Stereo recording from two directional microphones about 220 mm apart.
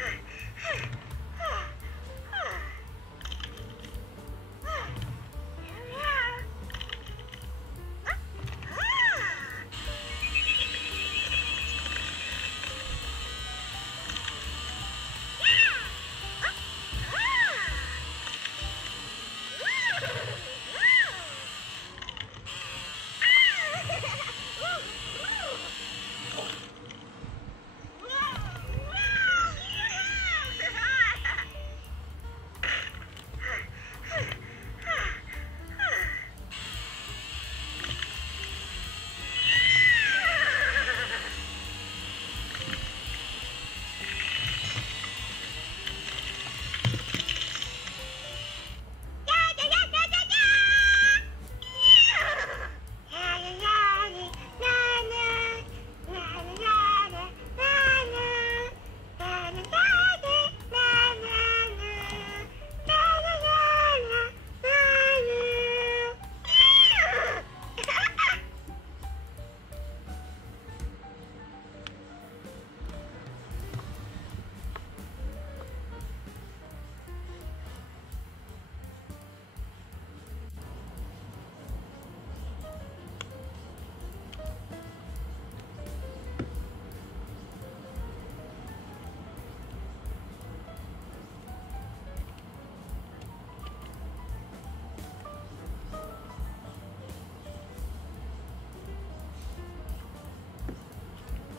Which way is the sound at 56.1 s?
5° right (ahead or behind).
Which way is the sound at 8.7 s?
15° left (ahead or behind).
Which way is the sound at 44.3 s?
Centre (ahead or behind).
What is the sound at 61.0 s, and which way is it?
Music, 10° right (ahead or behind).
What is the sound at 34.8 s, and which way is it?
Music, 5° left (ahead or behind).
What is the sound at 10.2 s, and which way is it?
Music, 5° left (ahead or behind).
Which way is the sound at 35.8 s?
15° left (ahead or behind).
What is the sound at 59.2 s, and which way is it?
Child singing, 5° right (ahead or behind).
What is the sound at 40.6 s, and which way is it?
Music, centre (ahead or behind).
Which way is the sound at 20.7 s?
5° left (ahead or behind).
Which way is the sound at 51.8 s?
Centre (ahead or behind).